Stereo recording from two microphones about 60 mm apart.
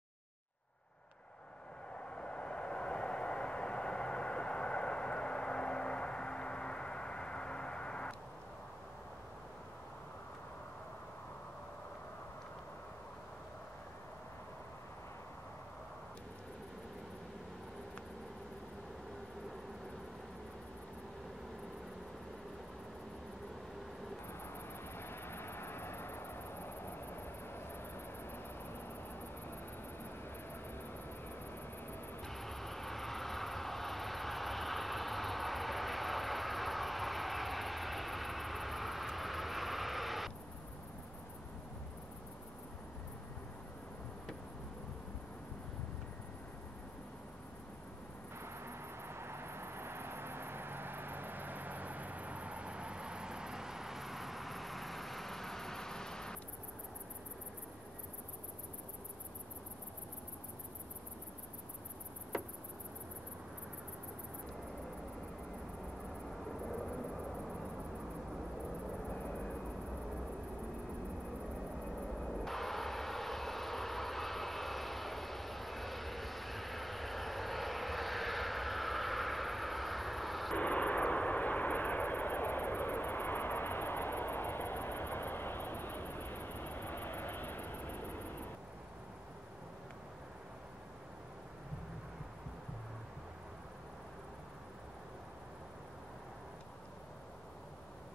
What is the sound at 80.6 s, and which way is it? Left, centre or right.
Vehicle, left.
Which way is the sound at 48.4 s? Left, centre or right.
Right.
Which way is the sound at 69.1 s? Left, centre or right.
Centre.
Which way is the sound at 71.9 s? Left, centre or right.
Centre.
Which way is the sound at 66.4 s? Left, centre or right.
Centre.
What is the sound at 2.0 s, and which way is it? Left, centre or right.
Vehicle, centre.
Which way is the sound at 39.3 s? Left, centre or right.
Centre.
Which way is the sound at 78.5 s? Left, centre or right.
Centre.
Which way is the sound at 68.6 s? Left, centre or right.
Centre.